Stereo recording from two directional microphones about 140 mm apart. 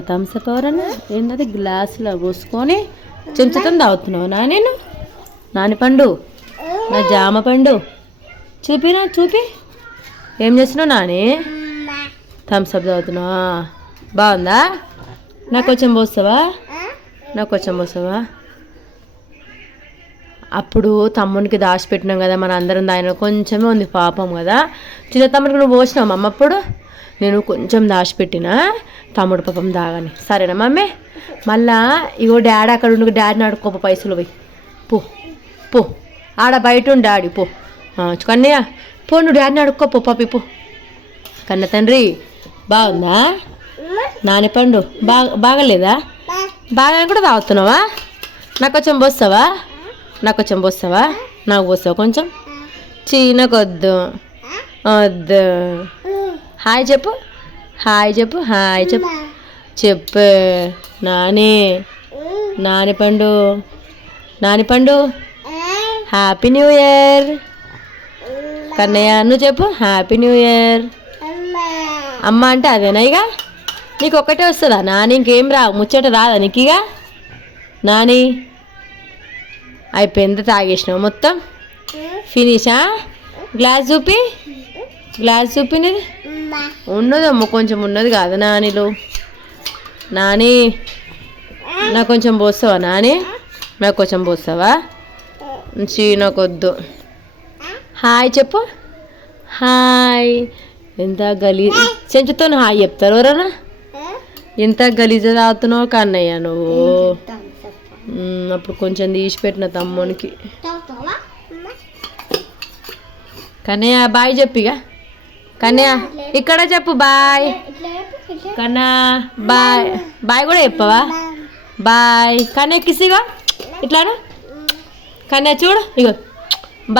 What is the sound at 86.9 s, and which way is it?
Speech, 15° left (ahead or behind).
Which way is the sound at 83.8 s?
55° left (ahead or behind).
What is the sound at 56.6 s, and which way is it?
A child's voice, 25° left (ahead or behind).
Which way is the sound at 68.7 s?
30° left (ahead or behind).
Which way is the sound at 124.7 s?
50° left (ahead or behind).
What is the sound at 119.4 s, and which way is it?
A woman's voice, 30° left (ahead or behind).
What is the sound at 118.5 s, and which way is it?
Speech, 40° left (ahead or behind).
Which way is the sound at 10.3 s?
20° left (ahead or behind).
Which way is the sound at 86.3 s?
30° left (ahead or behind).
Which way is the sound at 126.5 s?
40° left (ahead or behind).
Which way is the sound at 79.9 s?
30° left (ahead or behind).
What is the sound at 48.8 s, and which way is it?
A child's voice, 35° left (ahead or behind).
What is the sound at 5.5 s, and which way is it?
A woman's voice, 25° left (ahead or behind).